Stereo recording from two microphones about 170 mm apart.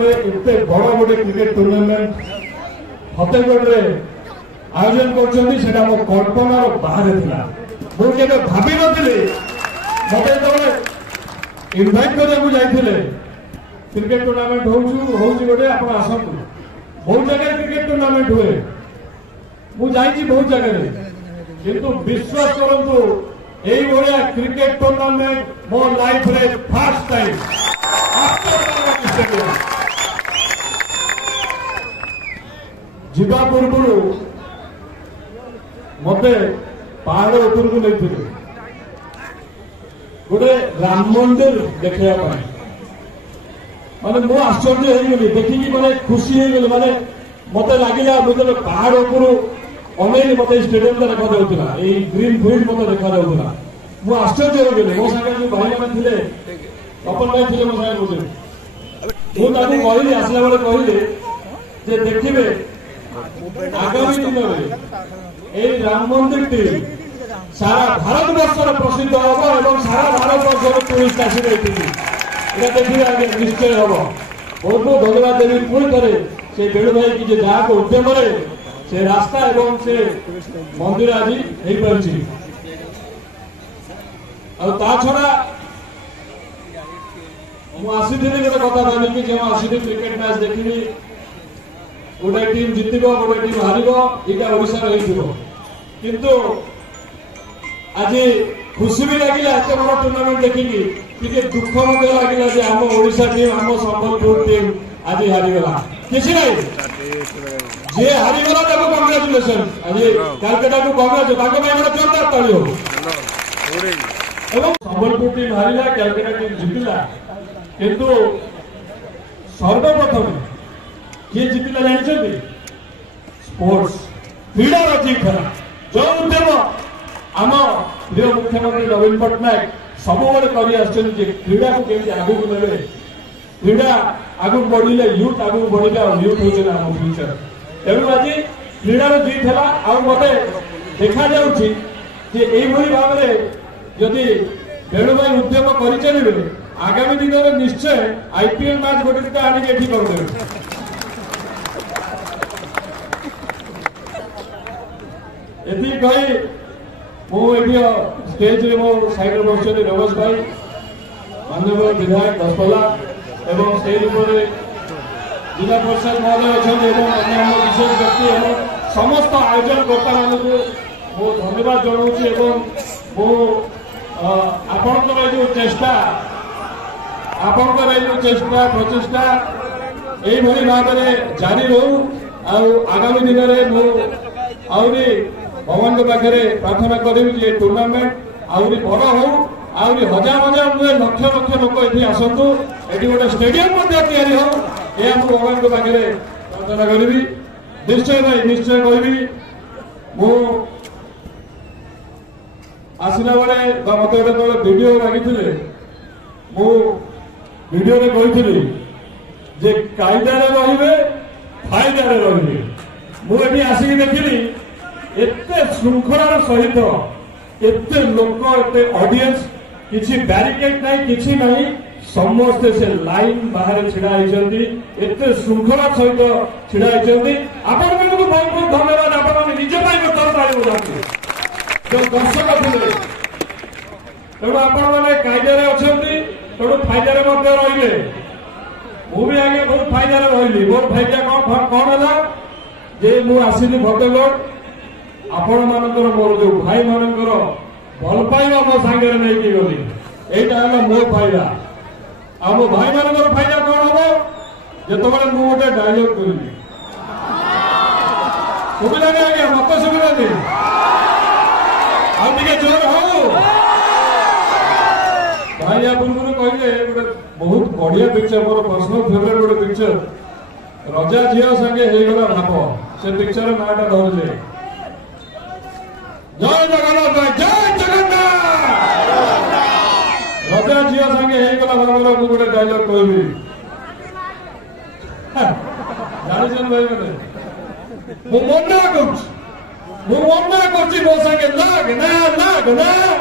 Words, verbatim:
इतने बड़ गोटे क्रिकेट टूर्नामेंट फतेहगढ़ आयोजन कर कल्पनार बाहर था मुझे भावी नी मत इनभाइट करने जाते क्रिकेट टूर्नामेंट होटे आप आसतु बहुत जगह क्रिकेट टूर्नामेंट हुए मुझे बहुत जगह किंतु विश्वास करंतु यही भाया क्रिकेट टूर्नामेंट मो लाइफ रे फर्स्ट टाइम जीवा पूर्व मत पहाड़ उपर को नहीं गोटे राम मंदिर देखा माने मु आश्चर्य होगली देखिकी माने खुशी होगली माने मत लगे मुझे पहाड़ उपर अनेक मत स्टेडियम देखा जाऊला ग्रीन फील्ड मत देखा जाऊला मु आश्चर्य होगली मो सागे जो भाई मैंने थे तपन भाई थे मो सागे मुझे मुझे कहली आसला बेले कहली जे देखिए आगामी दिन में राम मंदिर टी सारा भारत वर्ष प्रसिद्ध हम और सारा भारत वर्ष टूरिस्ट आसी देखिए आगे निश्चय हम बहुत बहुत धन्यवाद देवी पुणी थे से बेणु भाई की जहाँ को उद्यम से रास्ता एवं से मंदिर आज हो पार्टी छड़ा मुझे गोटे कथा भाविकी जो आसी क्रिकेट मैच देखी गोटे टीम जितब गोटे टीम हार इटा ओडिशा किंतु आज खुशी भी लगे एत बड़ टूर्नामेंट देखिकी टे दुख लगे आम ओडिशा टीम आम संबलपुर टीम आज हारीगला किसी ना जी हारीगला कंग्रेचुलेसन आज कालकाटा को कंग्रेच जोरदार ताली हो संबलपुर टीम हारिला कालकाटा टीम जितला किंतु सर्वप्रथम किए जितला जानते स्पोर्ट्स क्रीड़ा जीत है जो उद्यम आम प्रिय मुख्यमंत्री नवीन पट्टनायक सब क्रीड़ा को केमी आगू ने क्रीड़ा आगू बढ़ले यूथ आगू बढ़ले यूथ होते आम फ्यूचर तेणु आज क्रीडार जीत है मत देखा भाव में जदि बेणु भाई उद्यम कर चलिए आगामी दिन में निश्चय आईपीएल मैच गोटे दुटा आनिक एठी करदेवे एथि कही मुझे स्टेज रे मो साइड में बस रमेश भाई माननीय विधायक दसपल्ला एवं स्टेज पर जिला परिषद महोदय अच्छा विशेष व्यक्ति एवं समस्त आयोजन कर्ता मानक मो धन्यवाद जनाऊँगी एवं मो आपणकर जो चेष्टा आपणकर जो चेष्टा प्रचेषा यही भाव में जारी रहू आगामी दिन में मुझे भगवान के पाखे प्रार्थना करी टूर्नामेंट आहरी बड़ हो आहरी हजार हजार नुहे लक्ष लक्ष लोक ये आसतु ये गोटे स्टेडियम हो यह भगवान के पाखे प्रार्थना करी निश्चय भाई निश्चय कहि मु आसला बेले मत गोटे वीडियो लगी वीडियो कही जे कायदार रे फायदार रे मुझे आसिक देखिली एते श्रृंखलार सहित एते लोक एते ऑडियंस किसी बैरिकेड नहीं किसी नहीं समस्ते से लाइन बाहर छिड़ा एते श्रृंखला सहित छिड़ा आपण बहुत बहुत धन्यवाद आप निजे जो दर्शक थे तेणु आपण मैंने कायदार अच्छा तेणु फायदार रे मुझे आगे बहुत फायदार रही मोर फायदा कौन कौन है जे मुझे फतेहगढ़ आपण मानकर मोर जो भाई मानकर भल पाइबा मो सांगे नहीं गली यहाँ मो फायदा आ मो भाई मानकर फायदा कौन हम जो गोटे डायलॉग करी सुविधा नहीं आज्ञा मत सुविधा नहीं आगे जोर हो भाई या पूर्व कहले गोटे बहुत बढ़िया पिक्चर मोर पर्सनल फेवरेट गोटे पिक्चर रजा झील संगे होगा भाव से पिक्चर नाटा धरले जय जगन्नाथ जय जगन्नाथ रजा झील संगे होगा भाव मुझे गोटे डायलॉग कहबी जान भाई मैंने मना कर मना कर मो संगे लाग ना लाग ना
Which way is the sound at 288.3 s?
90° right.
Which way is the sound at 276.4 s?
90° right.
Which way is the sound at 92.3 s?
30° right (ahead or behind).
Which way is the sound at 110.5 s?
35° right (ahead or behind).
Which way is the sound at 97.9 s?
30° right (ahead or behind).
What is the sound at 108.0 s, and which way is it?
A man's voice, 30° right (ahead or behind).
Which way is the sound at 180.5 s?
90° right.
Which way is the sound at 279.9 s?
70° right (ahead or behind).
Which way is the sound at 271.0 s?
90° right.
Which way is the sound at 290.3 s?
90° right.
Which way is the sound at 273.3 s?
90° right.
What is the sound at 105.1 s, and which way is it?
A man's voice, 30° right (ahead or behind).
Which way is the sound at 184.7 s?
90° right.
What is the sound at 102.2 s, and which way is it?
A man's voice, 35° right (ahead or behind).